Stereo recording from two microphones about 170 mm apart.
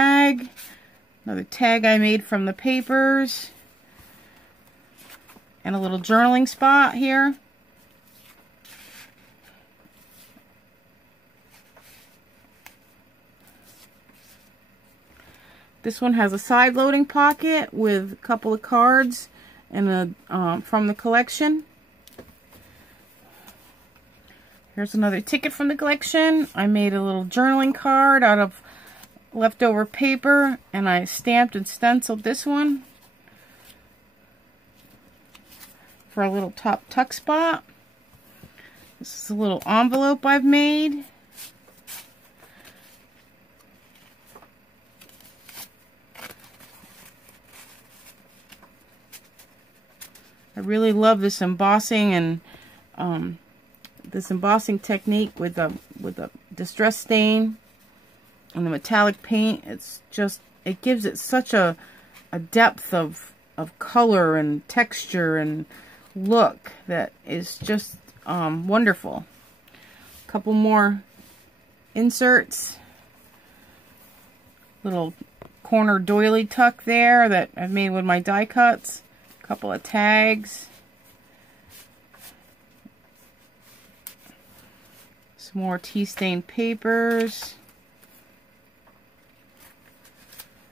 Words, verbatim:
tag. Another tag I made from the papers. And a little journaling spot here. This one has a side loading pocket with a couple of cards and a um, from the collection. Here's another ticket from the collection. I made a little journaling card out of leftover paper, and I stamped and stenciled this one for a little top tuck spot. This is a little envelope I've made. I really love this embossing and um, this embossing technique with a with a distress stain and the metallic paint. It's just, it gives it such a a depth of of color and texture and look that is just um, wonderful. A couple more inserts. Little corner doily tuck there that I've made with my die cuts. A couple of tags. Some more tea stained papers.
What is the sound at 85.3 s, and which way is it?
Speech, centre (ahead or behind).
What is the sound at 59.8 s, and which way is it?
Speech, 15° right (ahead or behind).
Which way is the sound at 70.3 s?
30° right (ahead or behind).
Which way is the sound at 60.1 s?
10° left (ahead or behind).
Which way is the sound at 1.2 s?
5° left (ahead or behind).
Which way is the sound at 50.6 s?
Centre (ahead or behind).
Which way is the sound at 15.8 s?
10° right (ahead or behind).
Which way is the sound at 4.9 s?
Centre (ahead or behind).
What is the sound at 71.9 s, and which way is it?
Speech, 20° right (ahead or behind).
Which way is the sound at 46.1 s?
Centre (ahead or behind).